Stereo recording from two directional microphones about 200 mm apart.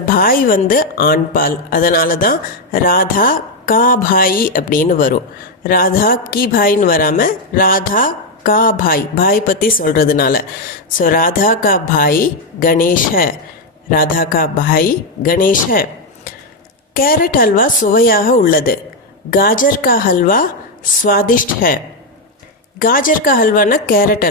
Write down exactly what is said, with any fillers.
பாய் வந்து ஆண்பால், அதனால தான் ராதா கா பாய் அப்படின்னு வரும். ராதா கி பாயின்னு வராமல் ராதா கா பாய், பாய் பற்றி சொல்கிறதுனால. ஸோ ராதா கா பாய் கணேஷ் है, ராதா கா பாய் கணேஷ் है. கேரட் ஹல்வா சுவையாக உள்ளது. गाजर का हलवा स्वादिष्ट है. गाजर का हलवा ना कैरेट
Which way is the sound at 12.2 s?
45° left (ahead or behind).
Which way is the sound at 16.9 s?
45° left (ahead or behind).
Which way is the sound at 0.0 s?
45° left (ahead or behind).